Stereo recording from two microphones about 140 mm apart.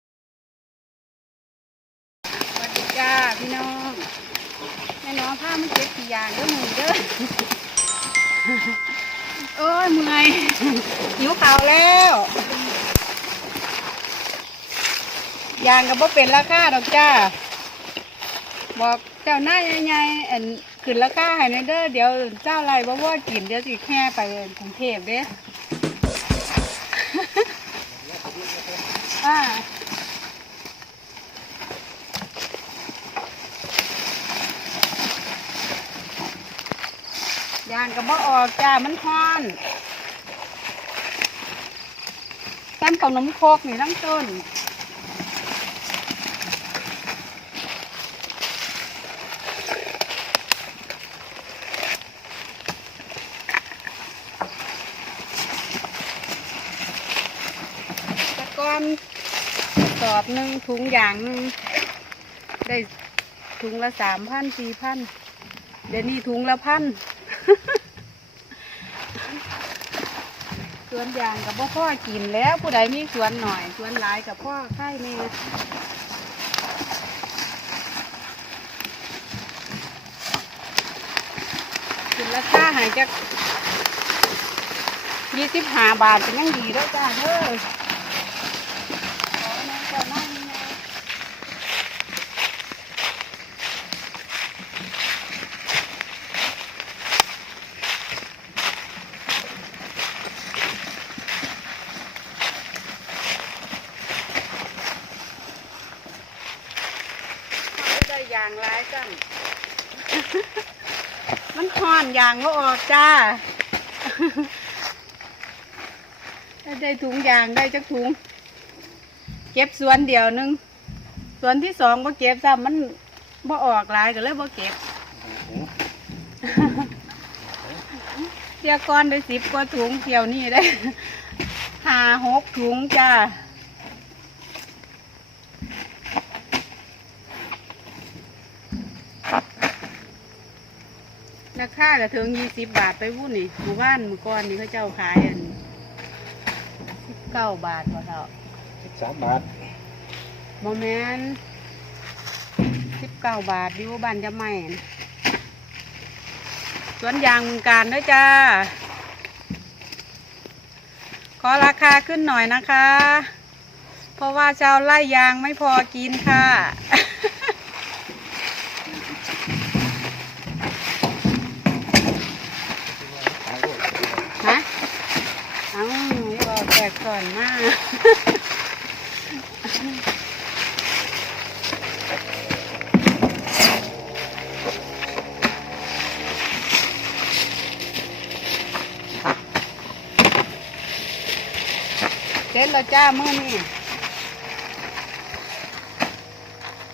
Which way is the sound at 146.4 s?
30° left (ahead or behind).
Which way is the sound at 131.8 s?
15° right (ahead or behind).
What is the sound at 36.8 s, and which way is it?
Speech, centre (ahead or behind).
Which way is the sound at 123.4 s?
15° right (ahead or behind).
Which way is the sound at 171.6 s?
10° left (ahead or behind).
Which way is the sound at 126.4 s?
15° right (ahead or behind).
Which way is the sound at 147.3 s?
20° right (ahead or behind).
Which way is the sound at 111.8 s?
5° right (ahead or behind).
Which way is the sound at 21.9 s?
10° left (ahead or behind).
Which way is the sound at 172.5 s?
10° right (ahead or behind).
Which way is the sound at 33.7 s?
10° left (ahead or behind).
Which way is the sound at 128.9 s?
15° right (ahead or behind).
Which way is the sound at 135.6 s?
55° left (ahead or behind).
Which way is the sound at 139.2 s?
5° left (ahead or behind).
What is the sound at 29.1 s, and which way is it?
Horse, 15° left (ahead or behind).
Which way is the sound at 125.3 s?
40° left (ahead or behind).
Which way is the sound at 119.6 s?
30° right (ahead or behind).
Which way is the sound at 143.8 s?
90° right.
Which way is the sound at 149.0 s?
55° left (ahead or behind).